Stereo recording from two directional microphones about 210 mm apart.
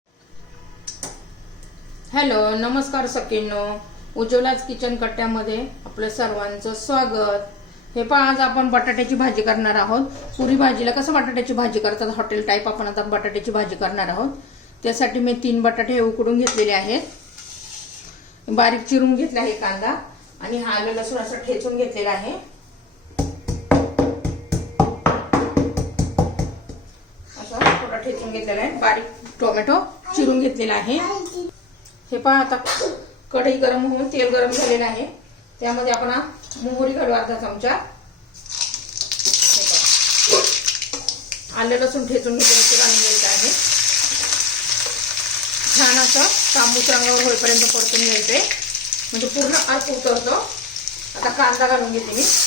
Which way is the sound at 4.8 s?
20° left (ahead or behind).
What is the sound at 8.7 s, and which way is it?
Speech, 45° left (ahead or behind).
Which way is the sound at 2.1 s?
20° left (ahead or behind).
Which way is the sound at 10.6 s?
30° left (ahead or behind).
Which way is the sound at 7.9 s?
25° left (ahead or behind).